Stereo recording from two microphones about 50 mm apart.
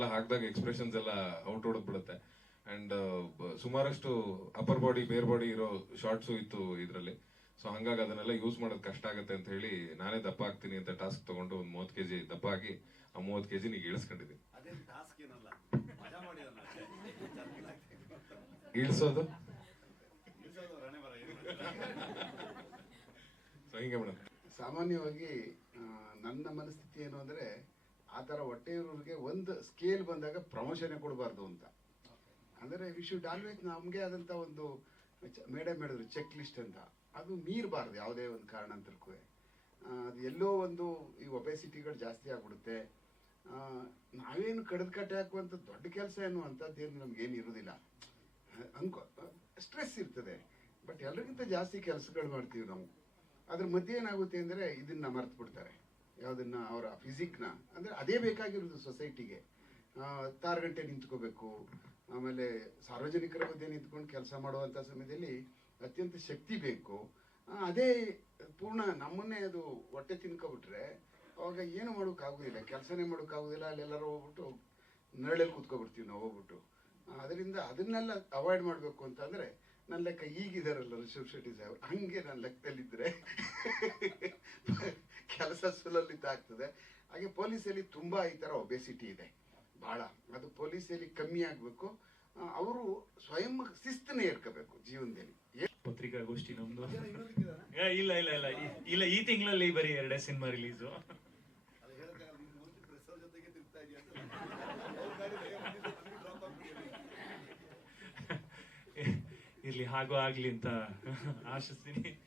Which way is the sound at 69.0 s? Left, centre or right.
Left.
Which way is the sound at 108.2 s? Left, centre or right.
Left.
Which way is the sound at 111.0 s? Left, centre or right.
Left.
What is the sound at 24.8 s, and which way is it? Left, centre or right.
A man's voice, left.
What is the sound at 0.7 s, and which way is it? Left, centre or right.
Speech, centre.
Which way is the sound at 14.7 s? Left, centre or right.
Centre.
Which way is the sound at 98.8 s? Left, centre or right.
Centre.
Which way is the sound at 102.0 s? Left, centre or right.
Centre.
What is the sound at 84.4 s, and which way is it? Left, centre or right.
Speech, left.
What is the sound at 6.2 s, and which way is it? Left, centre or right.
Speech, left.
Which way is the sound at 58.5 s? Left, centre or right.
Left.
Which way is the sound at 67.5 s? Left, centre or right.
Left.